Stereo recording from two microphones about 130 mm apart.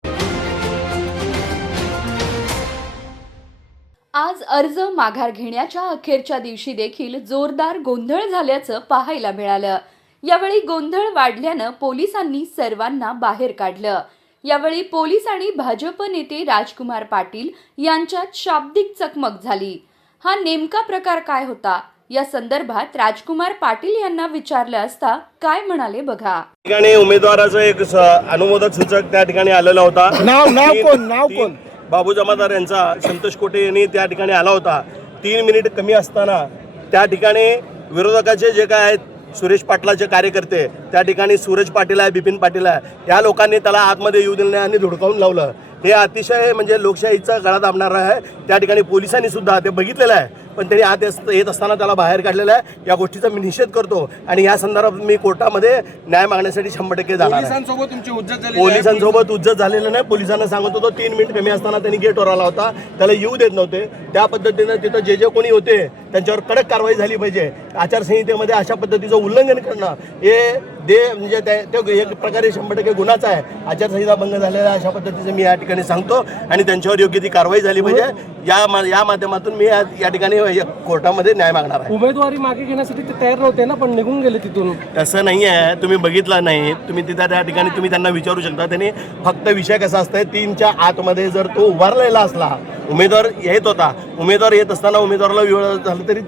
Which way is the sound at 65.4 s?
15° left (ahead or behind).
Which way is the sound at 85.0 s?
Centre (ahead or behind).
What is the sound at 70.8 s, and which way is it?
A man's voice, 25° left (ahead or behind).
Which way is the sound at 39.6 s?
15° left (ahead or behind).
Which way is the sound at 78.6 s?
Centre (ahead or behind).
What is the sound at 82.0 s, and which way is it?
A man's voice, 45° right (ahead or behind).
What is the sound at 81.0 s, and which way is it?
Speech, 25° left (ahead or behind).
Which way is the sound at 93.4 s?
5° left (ahead or behind).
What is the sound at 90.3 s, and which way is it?
A man's voice, 20° left (ahead or behind).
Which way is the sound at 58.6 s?
20° left (ahead or behind).